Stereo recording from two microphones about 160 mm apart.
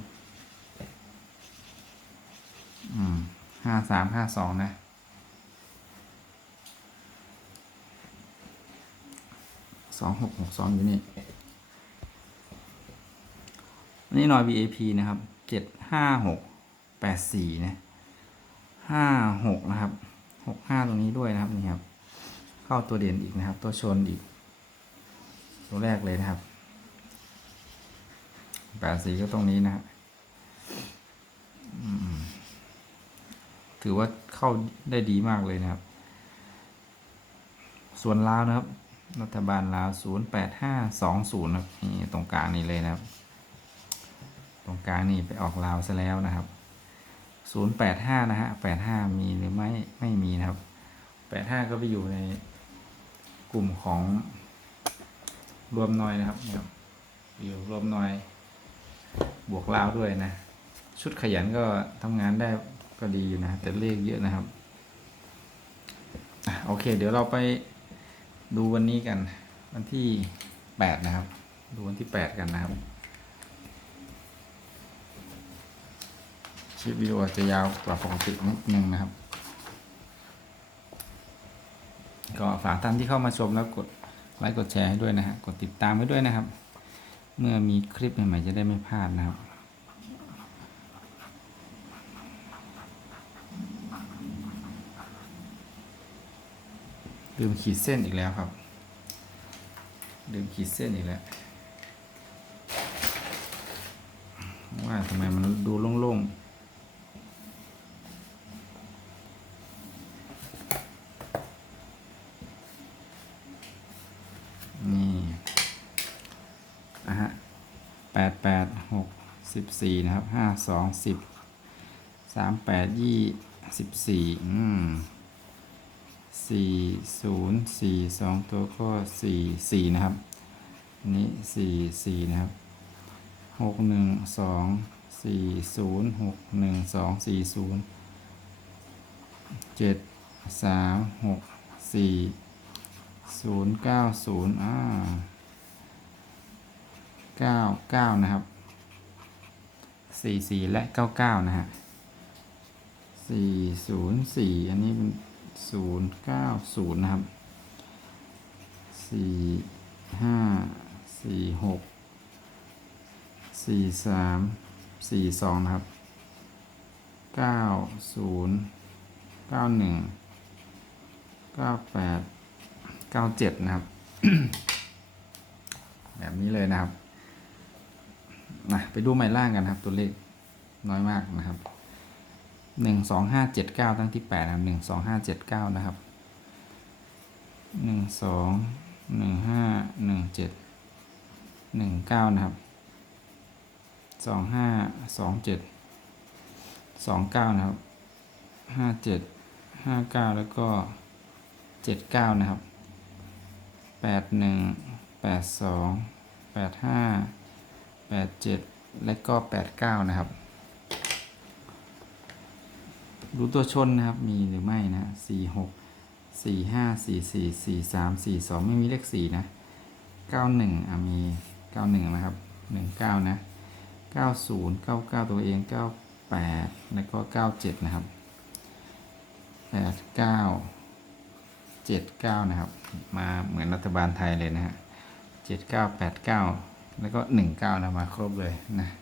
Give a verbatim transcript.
อืมห้าสามห้าสองนะสองหกหกสองอยู่นี่นี่หน่อย วี ไอ พี นะครับเจ็ดห้าหกแปดสี่นะห้าหกนะครับหกห้าตรงนี้ด้วยนะครับนี่ครับเข้าตัวเด่นอีกนะครับตัวชนอีกตัวแรกเลยนะครับแปดสี่ก็ตรงนี้นะครับถือว่าเข้าได้ดีมากเลยนะครับส่วนลาวนะครับรัฐบาลลาวศูนย์แปดห้าสองศูนย์นะครับนี่ตรงกลางนี่เลยนะครับตรงกลางนี่ไปออกลาวซะแล้วนะครับศูนย์แปดห้านะฮะแปดห้ามีหรือไม่ไม่มีนะครับแปดห้าก็ไปอยู่ในกลุ่มของรวมน้อยนะครับนะครับอยู่รวมน้อยบวกลาวด้วยนะชุดขยันก็ทำงานได้ก็ดีอยู่นะแต่เลขเยอะนะครับโอเคเดี๋ยวเราไปดูวันนี้กันวันที่แปดนะครับดูวันที่แปดกันนะครับคลิปวิดีโอจะยาวกว่าปกตินิดนึงนะครับก็ฝากท่านที่เข้ามาชมแล้วกดไลค์กดแชร์ให้ด้วยนะฮะกดติดตามไว้ด้วยนะครับเมื่อมีคลิปใหม่ๆจะได้ไม่พลาดนะครับลืมขีดเส้นอีกแล้วครับลืมขีดเส้นอีกแล้วว่าทำไมมันดูโล่งๆนี่นะฮะแปดแปดหกสิบสี่นะครับห้าสองสิบสามแปดยี่สิบสี่อืมสี่ศูนย์สี่สองตัวก็สี่สี่นะครับนี้สี่สี่นะครับหกหนึ่งสองสี่ศูนย์หกหนึ่งสองสี่ศูนย์เจ็ดสามหกสี่ศูนย์เก้าศูนย์อ่าเก้าเก้านะครับสี่สี่และเก้าเก้านะฮะสี่ศูนย์สี่อันนี้เป็นศูนย์เก้าศูนย์นะครับสี่ห้าสี่หกสี่สามสี่สองนะครับเก้าศูนย์เก้าหนึ่งเก้าแปดเก้าเจ็ดนะครับ แบบนี้เลยนะครับนะไปดูใหม่ล่างกันครับตัวเลขน้อยมากนะครับหนึ่งสองห้าเจ็ดเก้าตั้งที่แปดนะครับหนึ่งสองห้าเจ็ดเก้านะครับหนึ่งสองหนึ่งห้าหนึ่งเจ็ดหนึ่งเก้านะครับสองห้าสองเจ็ดสองเก้านะครับห้าเจ็ดห้าเก้าแล้วก็เจ็ดเก้านะครับแปดหนึ่งแปดสองแปดห้าแปดเจ็ดและก็แปดเก้านะครับดูตัวชนนะครับมีหรือไม่นะสี่หกสี่ห้าสี่สี่สี่สามสี่สองไม่มีเลขสี่นะเก้าหนึ่งอ่ะมีเก้าหนึ่งนะครับหนึ่งเก้านะเก้าศูนย์เก้าเก้าตัวเองเก้าแปดแล้วก็เก้าเจ็ดนะครับแปดเก้าเจ็ดเก้านะครับมาเหมือนรัฐบาลไทยเลยนะฮะเจ็ดเก้าแปดเก้าแล้วก็หนึ่งเก้านะมาครบเลยนะ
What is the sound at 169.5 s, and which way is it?
Speech, 25° left (ahead or behind).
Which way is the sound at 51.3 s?
10° right (ahead or behind).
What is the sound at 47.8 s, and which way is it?
Speech, 10° left (ahead or behind).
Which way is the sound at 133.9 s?
45° left (ahead or behind).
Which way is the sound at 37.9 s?
10° left (ahead or behind).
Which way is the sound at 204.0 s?
35° left (ahead or behind).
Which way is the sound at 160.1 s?
25° left (ahead or behind).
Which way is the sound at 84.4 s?
30° left (ahead or behind).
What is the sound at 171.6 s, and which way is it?
Speech, 25° left (ahead or behind).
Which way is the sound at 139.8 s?
40° left (ahead or behind).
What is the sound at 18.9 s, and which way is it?
Speech, 10° left (ahead or behind).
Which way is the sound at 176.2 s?
15° left (ahead or behind).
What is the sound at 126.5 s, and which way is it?
Speech, 40° left (ahead or behind).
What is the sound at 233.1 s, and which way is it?
Speech, 5° right (ahead or behind).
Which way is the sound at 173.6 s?
5° left (ahead or behind).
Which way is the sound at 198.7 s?
35° left (ahead or behind).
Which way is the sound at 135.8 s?
45° left (ahead or behind).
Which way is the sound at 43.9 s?
10° left (ahead or behind).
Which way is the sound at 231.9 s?
35° left (ahead or behind).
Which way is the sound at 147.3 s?
40° left (ahead or behind).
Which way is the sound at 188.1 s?
40° left (ahead or behind).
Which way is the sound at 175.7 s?
15° left (ahead or behind).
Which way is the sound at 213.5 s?
35° left (ahead or behind).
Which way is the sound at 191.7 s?
35° left (ahead or behind).